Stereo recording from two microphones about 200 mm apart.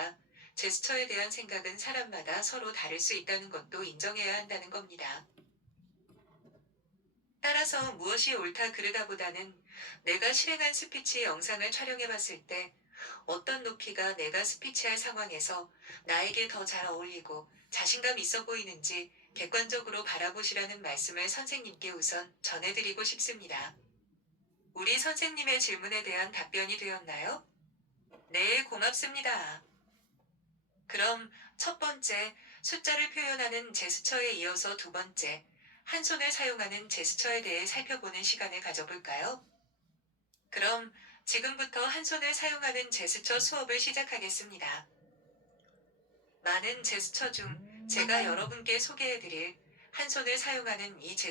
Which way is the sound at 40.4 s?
50° left (ahead or behind).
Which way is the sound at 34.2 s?
50° left (ahead or behind).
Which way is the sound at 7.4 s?
50° left (ahead or behind).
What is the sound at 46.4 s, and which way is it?
Speech, 50° left (ahead or behind).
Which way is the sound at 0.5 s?
50° left (ahead or behind).